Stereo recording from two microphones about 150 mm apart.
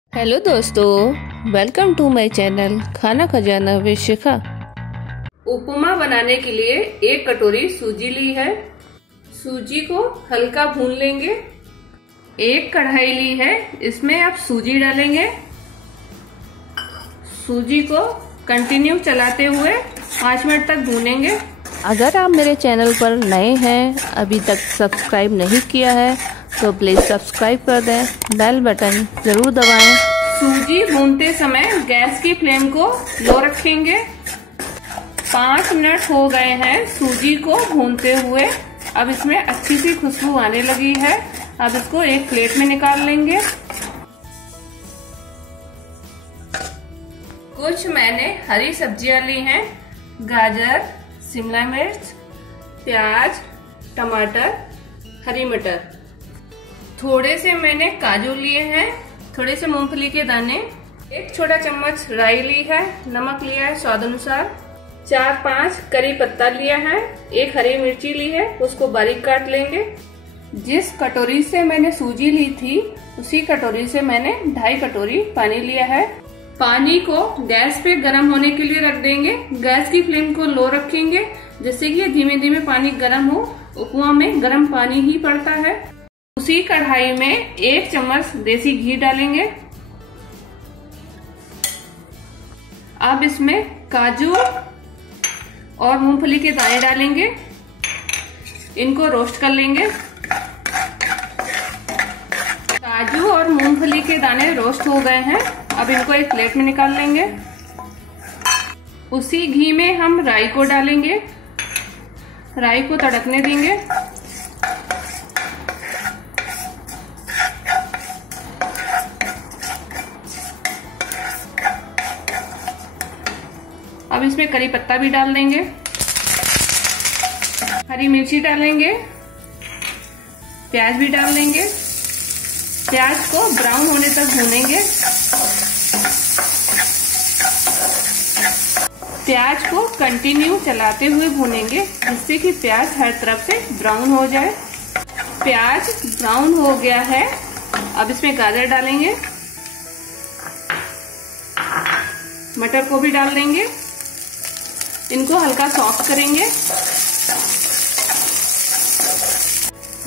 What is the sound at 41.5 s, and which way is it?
Speech, 50° left (ahead or behind).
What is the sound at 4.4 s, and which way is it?
Music, centre (ahead or behind).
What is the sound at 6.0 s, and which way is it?
A woman's voice, 20° left (ahead or behind).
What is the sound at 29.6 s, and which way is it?
Speech, centre (ahead or behind).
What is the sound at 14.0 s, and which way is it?
A woman's voice, 55° left (ahead or behind).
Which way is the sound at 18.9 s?
60° left (ahead or behind).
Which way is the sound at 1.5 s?
55° left (ahead or behind).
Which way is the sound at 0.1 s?
55° left (ahead or behind).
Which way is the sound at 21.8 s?
15° left (ahead or behind).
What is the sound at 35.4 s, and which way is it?
Speech, 45° left (ahead or behind).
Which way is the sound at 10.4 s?
25° left (ahead or behind).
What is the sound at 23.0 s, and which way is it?
Speech, 20° left (ahead or behind).